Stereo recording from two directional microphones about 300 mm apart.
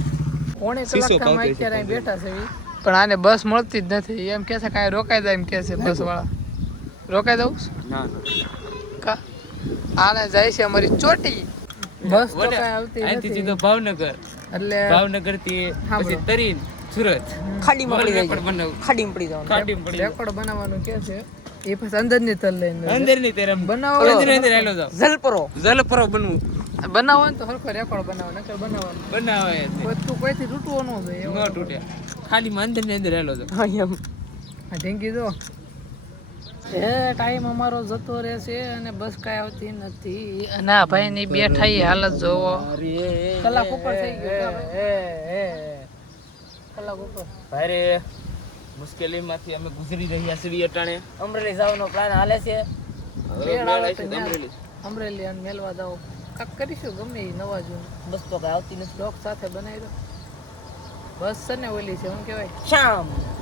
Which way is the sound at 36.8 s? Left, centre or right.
Centre.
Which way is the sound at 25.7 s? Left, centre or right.
Centre.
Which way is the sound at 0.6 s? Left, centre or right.
Centre.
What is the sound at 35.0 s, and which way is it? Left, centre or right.
Speech, centre.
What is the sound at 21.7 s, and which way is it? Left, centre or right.
Speech, centre.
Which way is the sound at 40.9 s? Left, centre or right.
Centre.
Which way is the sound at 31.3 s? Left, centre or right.
Centre.